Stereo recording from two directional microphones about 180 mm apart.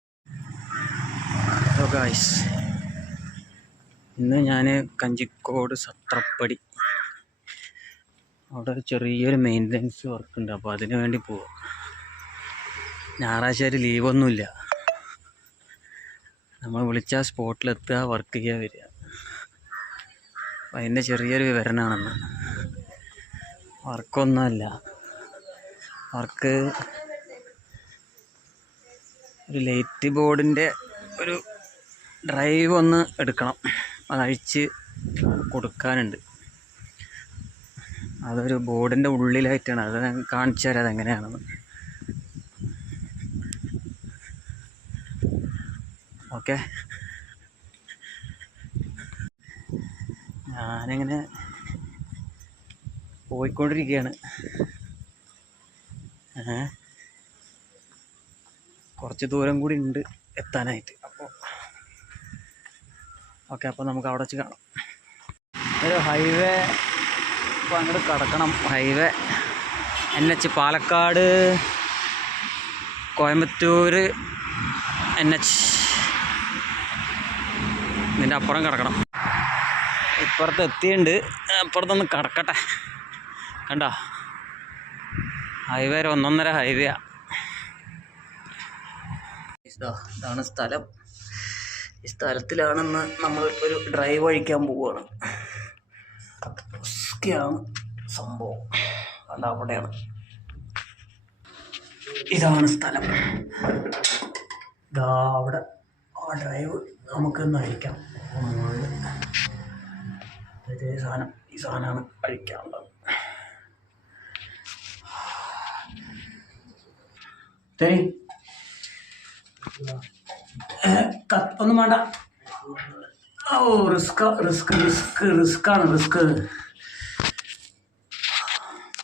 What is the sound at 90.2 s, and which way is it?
Speech, 10° right (ahead or behind).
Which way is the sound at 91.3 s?
Centre (ahead or behind).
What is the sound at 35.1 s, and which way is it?
Speech, 5° right (ahead or behind).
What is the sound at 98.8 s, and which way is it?
Gasp, 15° right (ahead or behind).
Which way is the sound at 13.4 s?
20° left (ahead or behind).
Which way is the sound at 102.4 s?
20° right (ahead or behind).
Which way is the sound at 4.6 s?
10° left (ahead or behind).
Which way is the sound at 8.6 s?
25° left (ahead or behind).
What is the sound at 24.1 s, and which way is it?
Speech, 15° left (ahead or behind).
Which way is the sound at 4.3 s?
35° left (ahead or behind).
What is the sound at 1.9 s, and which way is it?
Speech, 5° right (ahead or behind).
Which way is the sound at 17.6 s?
25° left (ahead or behind).